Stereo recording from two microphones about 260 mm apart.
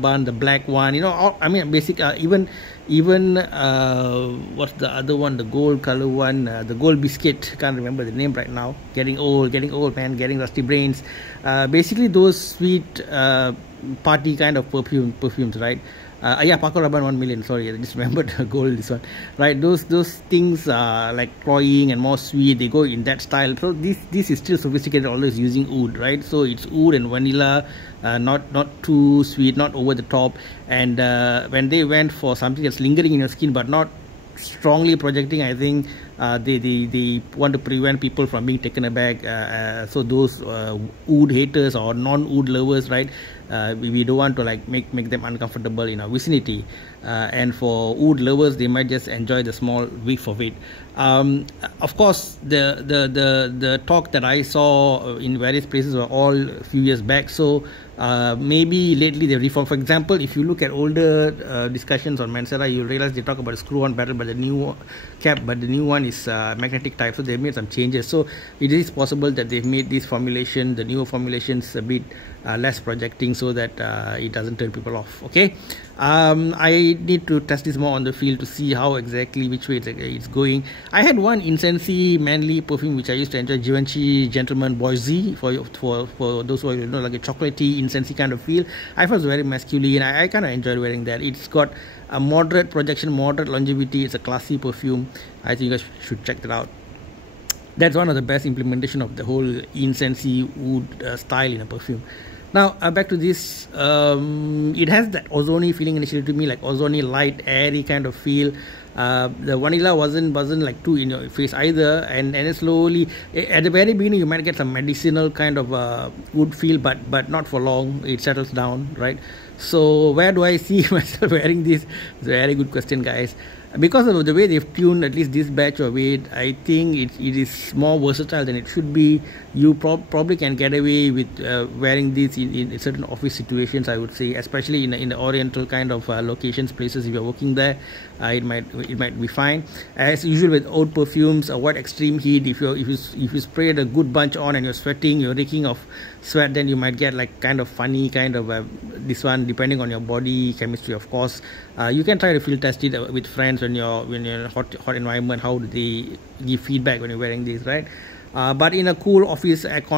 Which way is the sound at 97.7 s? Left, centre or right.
Centre.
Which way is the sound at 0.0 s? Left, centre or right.
Centre.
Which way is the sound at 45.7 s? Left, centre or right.
Centre.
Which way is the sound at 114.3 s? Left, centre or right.
Centre.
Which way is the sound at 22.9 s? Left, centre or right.
Centre.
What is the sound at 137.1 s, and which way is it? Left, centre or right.
Speech, centre.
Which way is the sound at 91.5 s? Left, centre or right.
Centre.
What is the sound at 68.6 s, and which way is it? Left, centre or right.
Speech, centre.